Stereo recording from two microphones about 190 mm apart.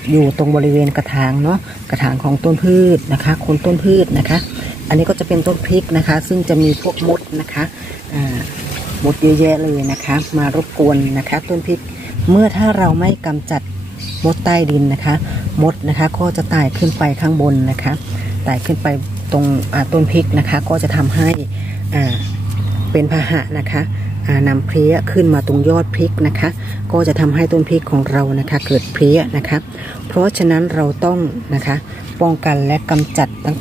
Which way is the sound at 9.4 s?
10° right (ahead or behind).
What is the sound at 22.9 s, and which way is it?
Speech, 15° right (ahead or behind).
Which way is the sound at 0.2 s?
10° right (ahead or behind).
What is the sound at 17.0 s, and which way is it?
Speech, 10° right (ahead or behind).